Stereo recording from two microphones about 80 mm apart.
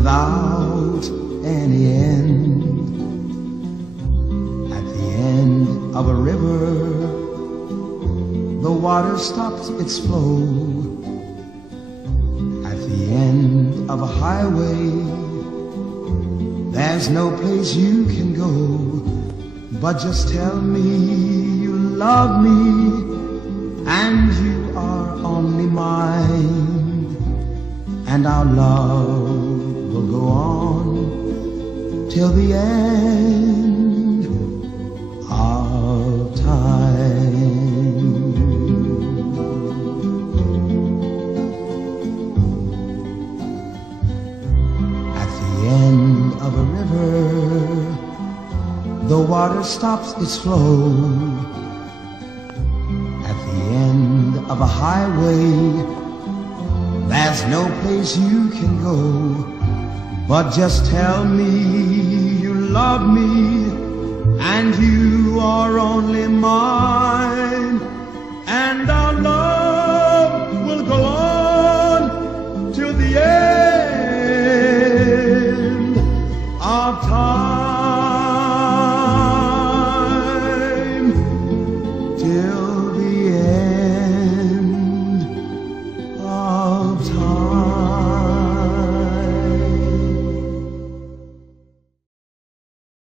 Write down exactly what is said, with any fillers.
without any end. At the end of a river, the water stopped its flow. At the end of a highway, there's no place you can go. But just tell me you love me, and you are only mine, and our love will go on till the end of time. At the end of a river, the water stops its flow. At the end of a highway, there's no place you can go. But just tell me you love me, and you are only mine, and our love will go on till the end of time, till the end of time.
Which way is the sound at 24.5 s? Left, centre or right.
Centre.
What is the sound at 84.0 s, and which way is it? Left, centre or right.
Music, centre.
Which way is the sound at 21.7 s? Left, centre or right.
Centre.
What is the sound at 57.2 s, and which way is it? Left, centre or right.
Music, centre.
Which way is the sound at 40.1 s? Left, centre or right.
Centre.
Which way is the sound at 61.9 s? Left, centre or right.
Left.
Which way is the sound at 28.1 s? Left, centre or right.
Centre.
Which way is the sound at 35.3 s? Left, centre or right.
Centre.